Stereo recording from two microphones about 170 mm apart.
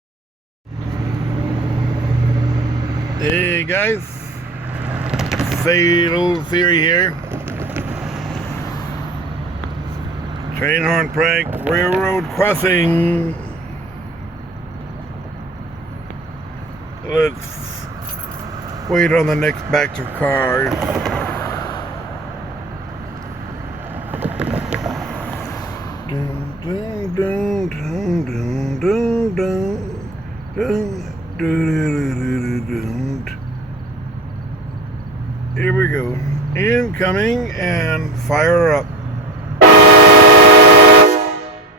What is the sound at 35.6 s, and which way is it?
Vehicle, 10° left (ahead or behind).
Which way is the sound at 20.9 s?
5° left (ahead or behind).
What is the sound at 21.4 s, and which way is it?
Vehicle, 20° left (ahead or behind).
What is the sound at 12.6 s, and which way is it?
Speech, 15° left (ahead or behind).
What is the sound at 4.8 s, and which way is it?
Wood, 10° right (ahead or behind).